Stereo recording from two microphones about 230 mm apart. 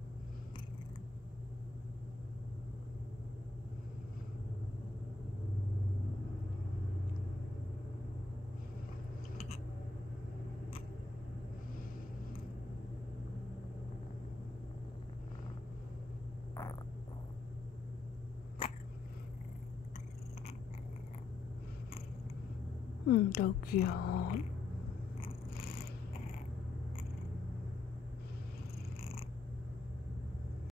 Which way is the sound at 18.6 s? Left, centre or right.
Left.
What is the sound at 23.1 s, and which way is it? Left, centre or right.
Speech, left.